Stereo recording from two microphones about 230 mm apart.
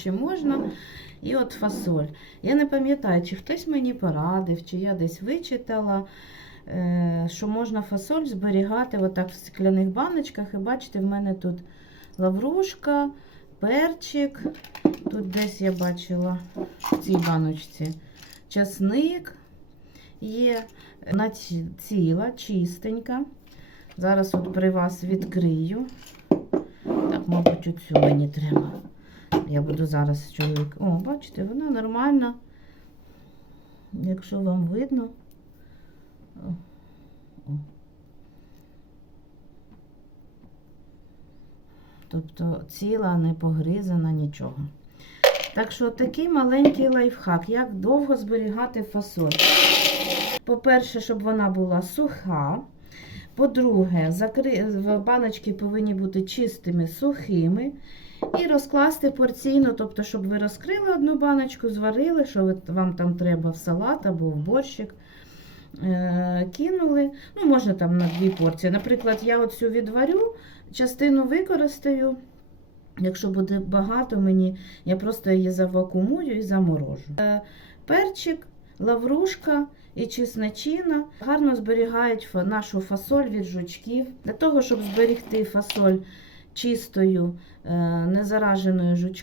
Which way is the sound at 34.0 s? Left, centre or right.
Left.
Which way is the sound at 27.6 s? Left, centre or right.
Left.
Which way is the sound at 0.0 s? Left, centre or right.
Left.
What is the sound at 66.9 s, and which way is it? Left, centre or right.
Speech, left.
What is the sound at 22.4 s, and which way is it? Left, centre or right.
Speech, left.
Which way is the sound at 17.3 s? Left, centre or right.
Left.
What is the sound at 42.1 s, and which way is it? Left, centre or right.
Speech, left.